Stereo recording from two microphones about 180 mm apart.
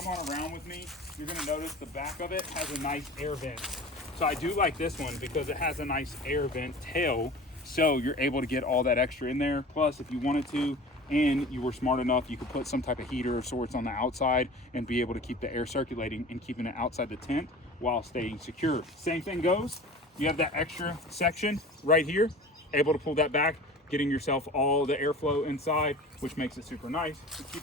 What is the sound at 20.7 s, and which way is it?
Speech, 35° left (ahead or behind).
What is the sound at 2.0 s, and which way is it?
Speech, 55° left (ahead or behind).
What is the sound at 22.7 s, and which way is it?
Speech, 40° left (ahead or behind).